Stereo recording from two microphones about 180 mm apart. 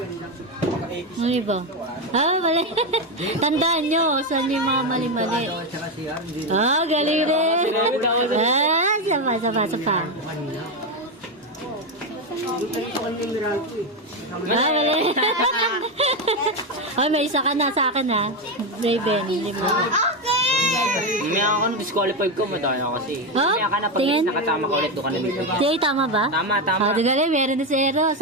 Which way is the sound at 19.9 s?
35° right (ahead or behind).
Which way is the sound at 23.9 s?
30° right (ahead or behind).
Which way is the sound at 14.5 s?
35° right (ahead or behind).